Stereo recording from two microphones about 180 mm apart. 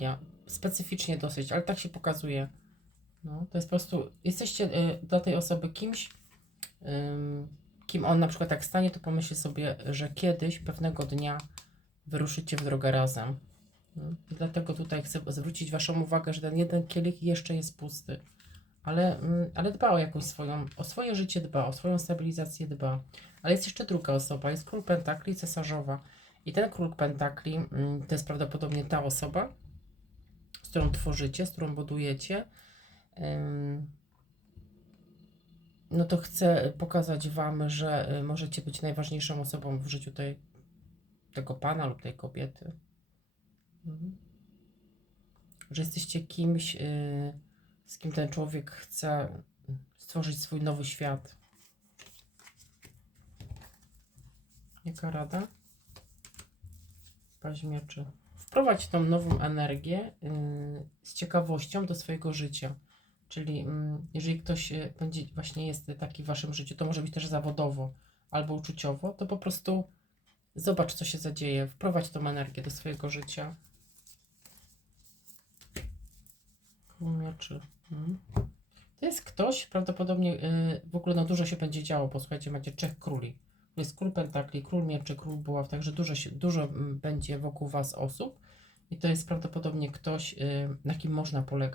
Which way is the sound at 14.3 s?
40° right (ahead or behind).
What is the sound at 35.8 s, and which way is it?
Speech, 40° right (ahead or behind).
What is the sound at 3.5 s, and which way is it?
Speech, 35° right (ahead or behind).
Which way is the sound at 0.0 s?
40° right (ahead or behind).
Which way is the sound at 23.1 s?
40° right (ahead or behind).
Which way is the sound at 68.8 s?
35° right (ahead or behind).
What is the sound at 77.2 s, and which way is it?
Speech, 40° right (ahead or behind).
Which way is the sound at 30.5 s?
45° right (ahead or behind).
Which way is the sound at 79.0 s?
40° right (ahead or behind).